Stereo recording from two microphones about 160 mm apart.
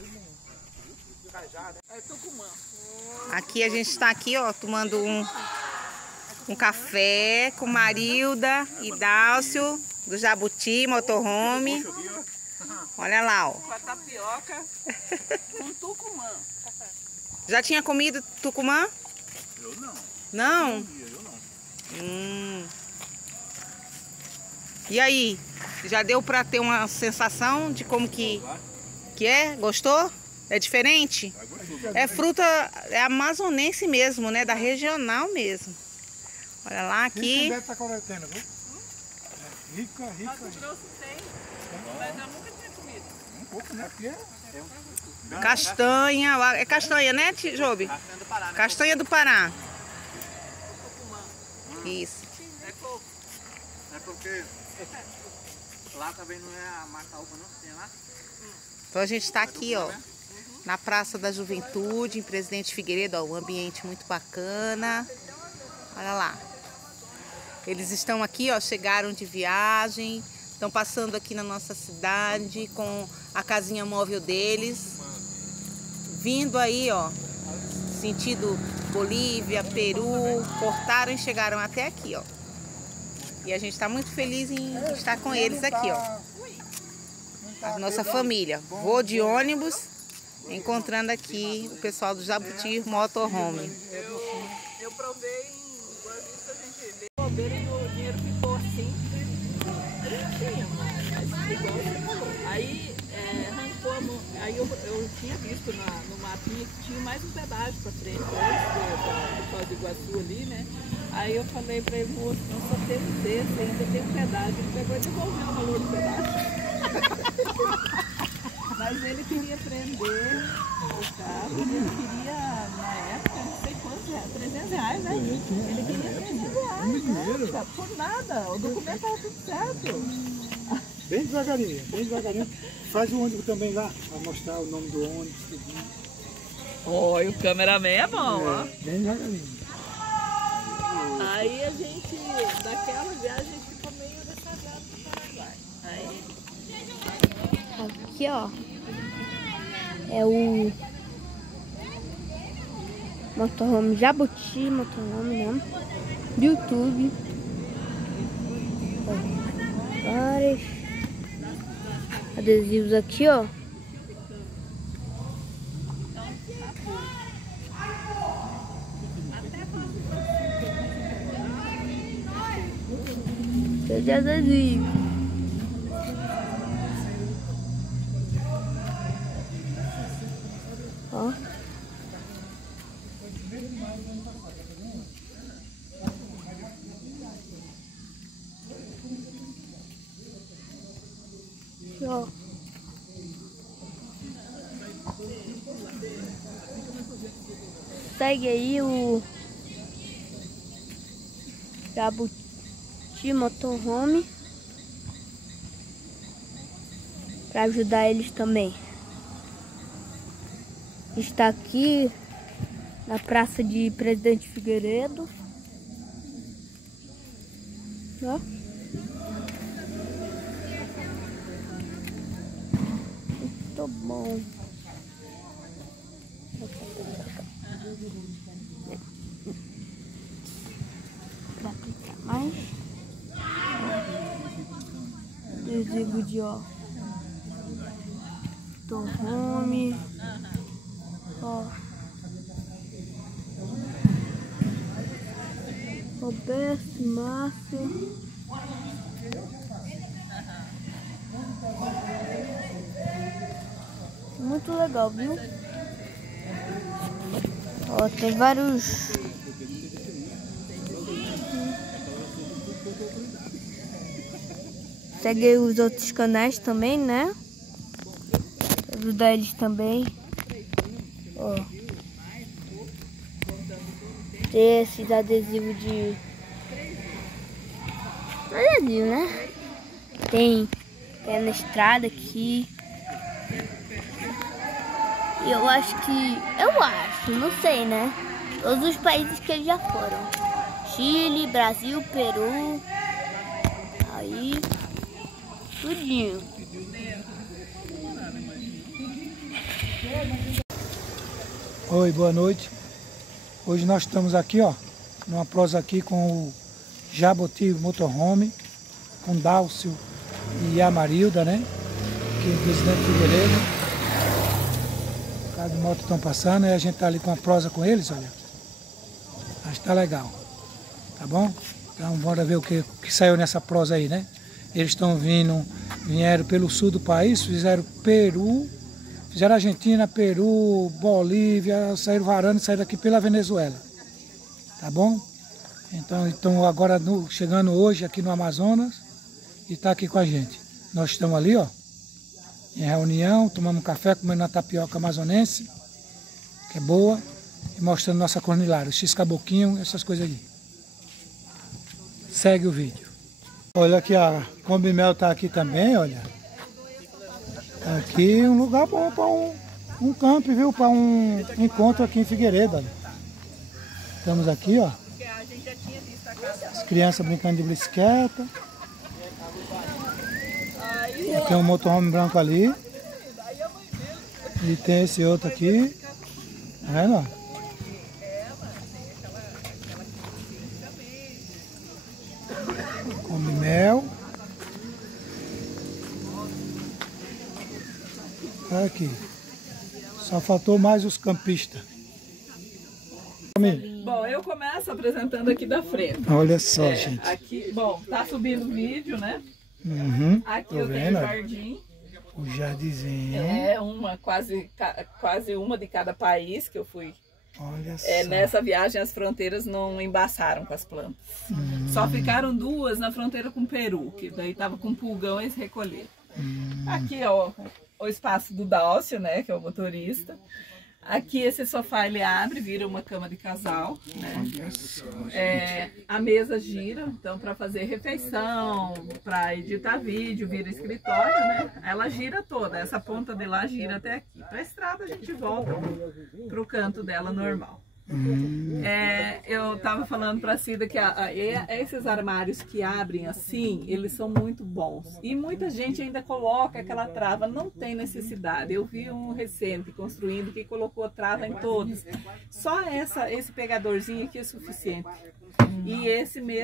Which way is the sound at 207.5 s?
Centre (ahead or behind).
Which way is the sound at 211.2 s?
10° left (ahead or behind).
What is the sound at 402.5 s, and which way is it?
Speech, 10° left (ahead or behind).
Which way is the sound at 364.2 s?
25° right (ahead or behind).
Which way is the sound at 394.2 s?
10° left (ahead or behind).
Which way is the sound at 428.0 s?
Centre (ahead or behind).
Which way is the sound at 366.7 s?
25° right (ahead or behind).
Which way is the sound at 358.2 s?
20° right (ahead or behind).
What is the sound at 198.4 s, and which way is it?
Cricket, 5° left (ahead or behind).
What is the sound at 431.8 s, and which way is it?
Speech, 5° right (ahead or behind).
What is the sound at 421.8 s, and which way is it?
Speech, 5° left (ahead or behind).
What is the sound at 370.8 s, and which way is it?
Vehicle, centre (ahead or behind).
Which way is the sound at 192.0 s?
10° right (ahead or behind).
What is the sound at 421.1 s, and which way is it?
Speech, 15° right (ahead or behind).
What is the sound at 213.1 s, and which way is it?
Speech, centre (ahead or behind).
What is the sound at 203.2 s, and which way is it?
Cricket, centre (ahead or behind).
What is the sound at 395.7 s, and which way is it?
A man's voice, 35° left (ahead or behind).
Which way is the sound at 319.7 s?
5° right (ahead or behind).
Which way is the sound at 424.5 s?
5° left (ahead or behind).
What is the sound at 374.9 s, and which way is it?
Speech, 20° right (ahead or behind).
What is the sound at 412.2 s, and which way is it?
Speech, 15° left (ahead or behind).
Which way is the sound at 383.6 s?
10° right (ahead or behind).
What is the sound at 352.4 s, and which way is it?
Speech, centre (ahead or behind).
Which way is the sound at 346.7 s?
10° right (ahead or behind).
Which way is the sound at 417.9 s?
5° right (ahead or behind).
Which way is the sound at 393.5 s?
Centre (ahead or behind).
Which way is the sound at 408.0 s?
40° left (ahead or behind).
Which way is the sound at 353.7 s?
15° right (ahead or behind).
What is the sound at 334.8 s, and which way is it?
Speech, 10° right (ahead or behind).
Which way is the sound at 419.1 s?
25° right (ahead or behind).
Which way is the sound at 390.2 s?
15° right (ahead or behind).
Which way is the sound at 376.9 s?
20° right (ahead or behind).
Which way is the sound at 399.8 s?
15° left (ahead or behind).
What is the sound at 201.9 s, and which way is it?
Speech, 10° right (ahead or behind).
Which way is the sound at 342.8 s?
10° right (ahead or behind).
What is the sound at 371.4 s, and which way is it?
Speech, 20° right (ahead or behind).